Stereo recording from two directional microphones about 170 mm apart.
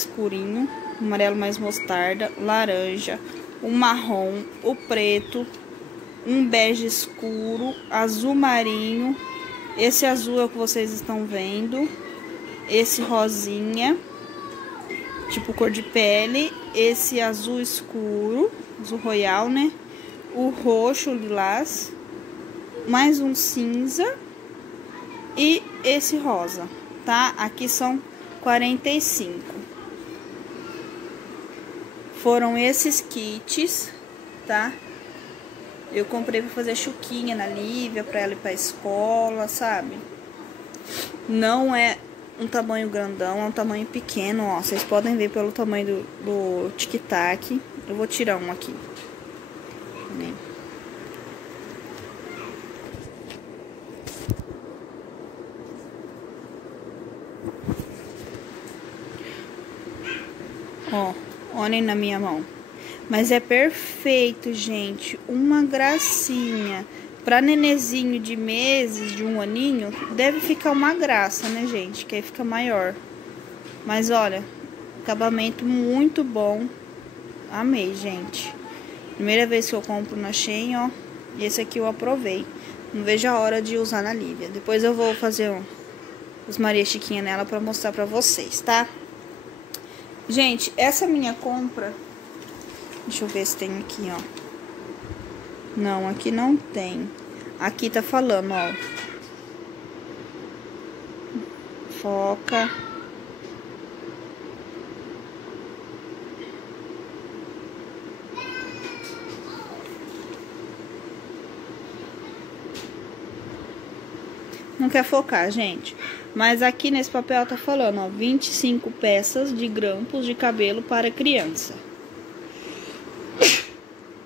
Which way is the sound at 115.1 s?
20° right (ahead or behind).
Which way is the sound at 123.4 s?
50° right (ahead or behind).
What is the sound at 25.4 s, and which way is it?
A woman's voice, 10° right (ahead or behind).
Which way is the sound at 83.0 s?
5° right (ahead or behind).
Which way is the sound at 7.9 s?
15° right (ahead or behind).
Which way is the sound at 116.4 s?
25° right (ahead or behind).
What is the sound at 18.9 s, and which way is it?
A woman's voice, 15° right (ahead or behind).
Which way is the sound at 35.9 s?
5° left (ahead or behind).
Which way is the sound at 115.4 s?
35° right (ahead or behind).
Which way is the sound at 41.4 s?
5° right (ahead or behind).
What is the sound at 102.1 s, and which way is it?
Speech, 5° left (ahead or behind).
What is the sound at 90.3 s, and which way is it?
A woman's voice, 5° left (ahead or behind).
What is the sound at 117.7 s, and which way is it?
A woman's voice, 35° right (ahead or behind).